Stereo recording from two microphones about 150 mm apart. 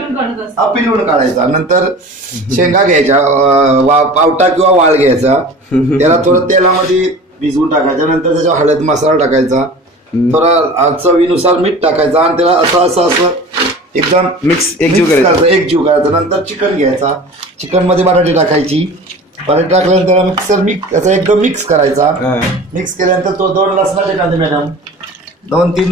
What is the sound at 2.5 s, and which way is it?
A man's voice, 55° right (ahead or behind).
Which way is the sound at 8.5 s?
50° right (ahead or behind).